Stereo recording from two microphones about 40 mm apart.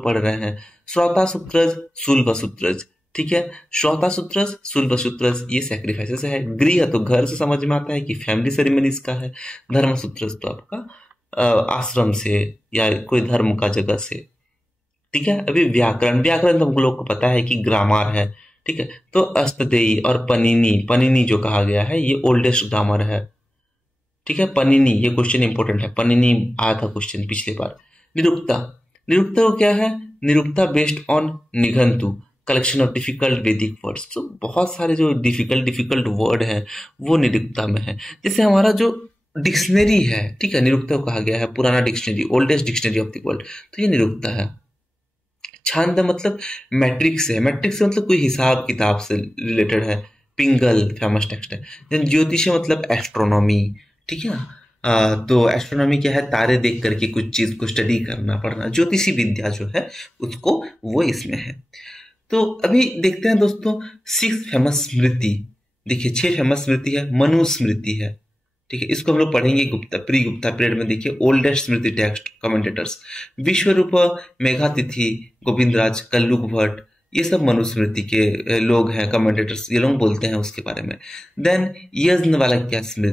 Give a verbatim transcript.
पढ़ रहे हैं। श्रौता सूत्रज, शूल्ब सूत्रज, ठीक है। श्रौता सूत्रज, शूल्ब सूत्रज ये सैक्रिफाइसेस है। गृह तो घर से समझ में आता है कि फैमिली सेरेमनीज का है। धर्म सूत्रज तो आपका आश्रम से या कोई धर्म का जगह से, ठीक है। अभी व्याकरण, व्याकरण तो हम लोग को पता है कि ग्रामर है, ठीक है। तो अष्टदेयी और पनिनी, पनिनी जो कहा गया है ये ओल्डेस्ट ग्रामर है, ठीक है। पनिनी, ये क्वेश्चन इंपॉर्टेंट है, पनिनी आया था क्वेश्चन पिछले बार। निरुक्ता, निरुक्ता क्या है? Nirukta based on Nighantu, collection of difficult वैदिक वर्ड्स। तो बहुत सारे जो डिफिकल्ट डिफिकल्ट वर्ड है वो निरुक्ता में है। जैसे हमारा जो डिक्शनरी है, ठीक है, निरुक्ता कहा गया है पुराना dictionary, oldest dictionary of the world, तो ये निरुक्ता है। छांद मतलब मैट्रिक्स है, मैट्रिक्स से मतलब कोई हिसाब किताब से रिलेटेड है। पिंगल फेमस टेक्स्ट है। ज्योतिष मतलब एस्ट्रोनॉमी, ठीक है। आ, तो एस्ट्रोनॉमी क्या है? तारे देख करके कुछ चीज को स्टडी करना, पढ़ना। ज्योतिषी विद्या जो है उसको वो इसमें है। तो अभी देखते हैं दोस्तों सिक्स फेमस स्मृति। देखिए छह फेमस स्मृति है। मनुस्मृति है, ठीक है, इसको हम लोग पढ़ेंगे गुप्ता प्री गुप्ता पीरियड में। देखिए ओल्डेस्ट स्मृति टेक्स्ट कमेंटेटर्स, विश्वरूप, मेघातिथि, गोविंदराज, कल्लुक भट्ट, ये सब मनुस्मृति के लोग हैं, कमेंटेटर्स, ये लोग बोलते हैं उसके बारे में। देन यज्ञ वाला क्या स्मृति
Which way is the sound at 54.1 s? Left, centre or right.
Centre.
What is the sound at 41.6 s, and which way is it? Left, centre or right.
Speech, centre.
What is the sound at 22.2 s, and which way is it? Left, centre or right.
Speech, centre.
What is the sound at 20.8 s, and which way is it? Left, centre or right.
Speech, centre.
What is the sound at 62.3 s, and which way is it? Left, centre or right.
Speech, centre.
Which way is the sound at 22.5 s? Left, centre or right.
Left.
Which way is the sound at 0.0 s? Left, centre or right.
Centre.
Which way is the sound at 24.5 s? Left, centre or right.
Left.